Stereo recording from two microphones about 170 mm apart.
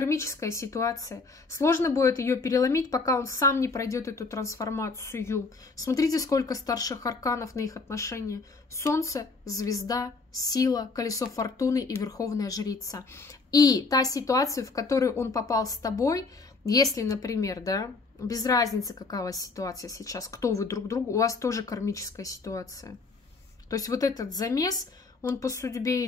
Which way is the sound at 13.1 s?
20° left (ahead or behind).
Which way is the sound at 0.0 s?
15° left (ahead or behind).